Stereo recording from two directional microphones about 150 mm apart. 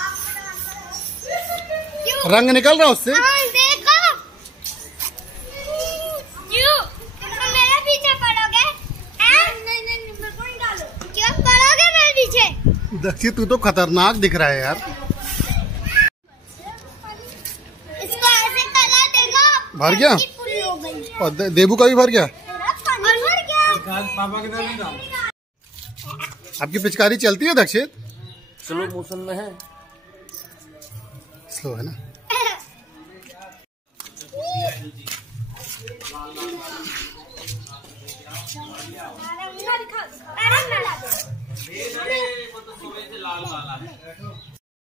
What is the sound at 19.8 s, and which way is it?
Speech, 5° left (ahead or behind).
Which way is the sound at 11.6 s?
5° left (ahead or behind).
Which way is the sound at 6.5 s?
10° left (ahead or behind).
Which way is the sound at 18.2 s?
20° left (ahead or behind).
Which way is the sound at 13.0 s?
5° left (ahead or behind).